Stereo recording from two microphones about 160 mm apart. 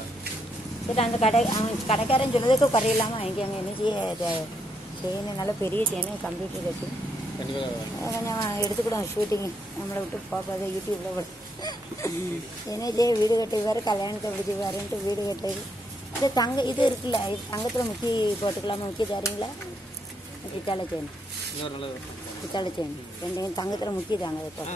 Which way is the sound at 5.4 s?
15° left (ahead or behind).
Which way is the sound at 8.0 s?
20° left (ahead or behind).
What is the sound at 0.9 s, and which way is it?
Speech, 40° left (ahead or behind).